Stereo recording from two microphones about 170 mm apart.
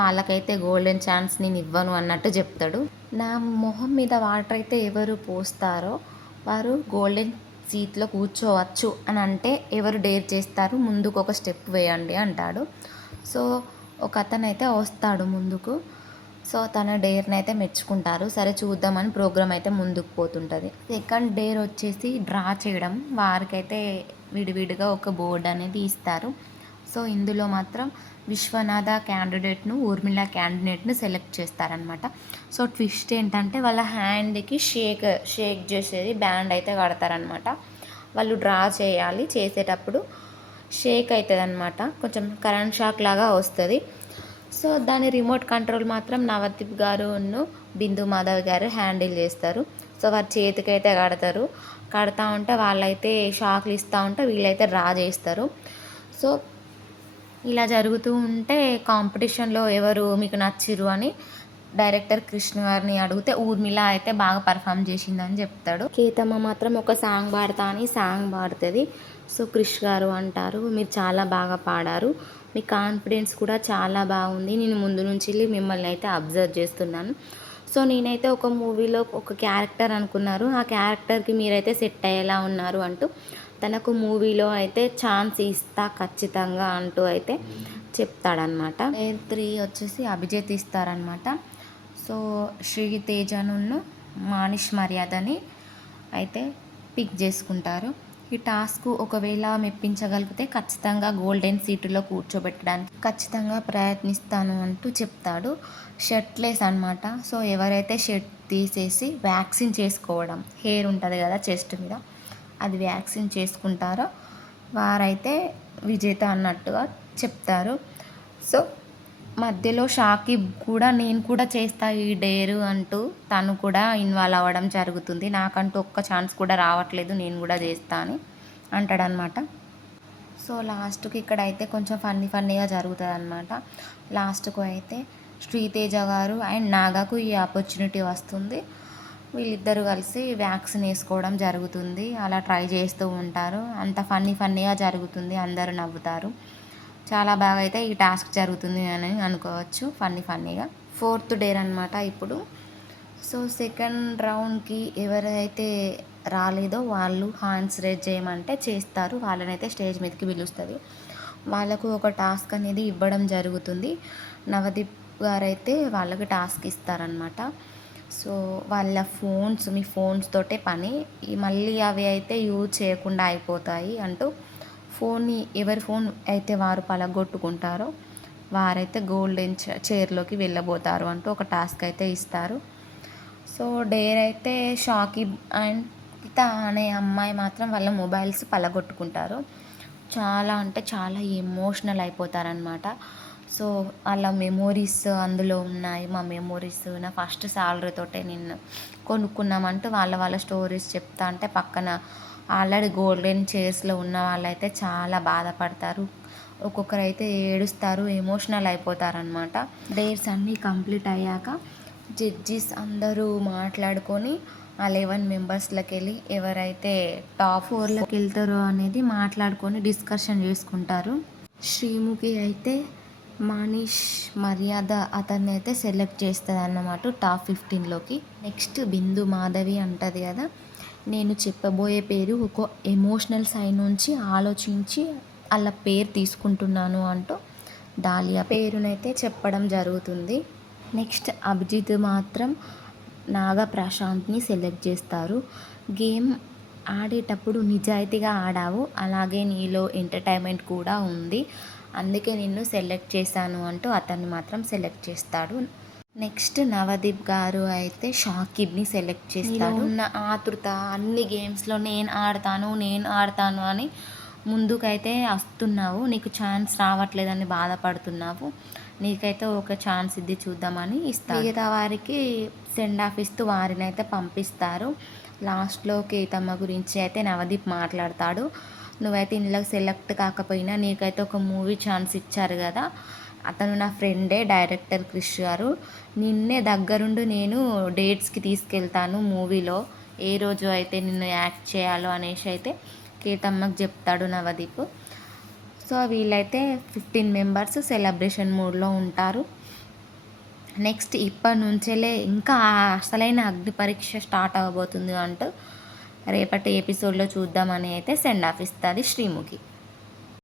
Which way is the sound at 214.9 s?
15° left (ahead or behind).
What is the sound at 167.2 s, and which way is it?
Speech, 15° left (ahead or behind).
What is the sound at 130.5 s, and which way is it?
A woman's voice, 20° left (ahead or behind).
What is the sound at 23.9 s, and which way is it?
A woman's voice, 15° left (ahead or behind).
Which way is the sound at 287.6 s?
Centre (ahead or behind).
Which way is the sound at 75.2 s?
15° left (ahead or behind).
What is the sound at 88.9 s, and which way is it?
A woman's voice, 25° left (ahead or behind).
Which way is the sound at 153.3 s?
15° left (ahead or behind).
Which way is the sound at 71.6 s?
10° left (ahead or behind).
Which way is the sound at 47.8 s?
15° left (ahead or behind).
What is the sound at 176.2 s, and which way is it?
Speech, 20° left (ahead or behind).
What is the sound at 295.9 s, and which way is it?
A woman's voice, 15° left (ahead or behind).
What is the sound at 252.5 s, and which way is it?
A woman's voice, 5° left (ahead or behind).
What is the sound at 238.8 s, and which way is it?
A woman's voice, 15° left (ahead or behind).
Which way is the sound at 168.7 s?
15° left (ahead or behind).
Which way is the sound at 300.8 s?
15° left (ahead or behind).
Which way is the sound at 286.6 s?
15° left (ahead or behind).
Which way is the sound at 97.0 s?
20° left (ahead or behind).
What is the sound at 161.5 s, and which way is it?
A woman's voice, 15° left (ahead or behind).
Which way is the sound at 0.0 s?
25° left (ahead or behind).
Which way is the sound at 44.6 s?
40° left (ahead or behind).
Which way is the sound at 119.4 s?
15° left (ahead or behind).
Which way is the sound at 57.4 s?
10° left (ahead or behind).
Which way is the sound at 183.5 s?
15° left (ahead or behind).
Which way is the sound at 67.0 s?
20° left (ahead or behind).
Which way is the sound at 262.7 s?
Centre (ahead or behind).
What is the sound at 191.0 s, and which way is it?
A woman's voice, 5° left (ahead or behind).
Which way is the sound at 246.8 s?
15° left (ahead or behind).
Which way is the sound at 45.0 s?
25° left (ahead or behind).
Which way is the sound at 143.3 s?
15° left (ahead or behind).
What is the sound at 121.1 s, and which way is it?
A woman's voice, centre (ahead or behind).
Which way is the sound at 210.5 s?
15° left (ahead or behind).